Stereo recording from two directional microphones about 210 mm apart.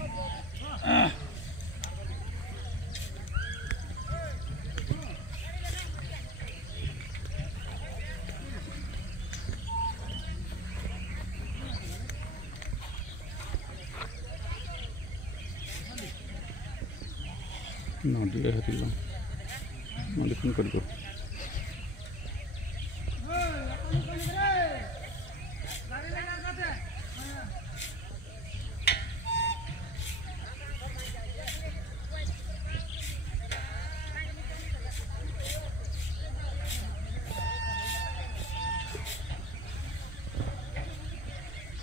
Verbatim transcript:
Nah, dia hari lang. Malipin ka dito.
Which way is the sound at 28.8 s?
55° left (ahead or behind).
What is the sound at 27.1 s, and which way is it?
Vehicle, 55° left (ahead or behind).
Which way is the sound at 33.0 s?
55° left (ahead or behind).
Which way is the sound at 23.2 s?
55° left (ahead or behind).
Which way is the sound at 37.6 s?
55° left (ahead or behind).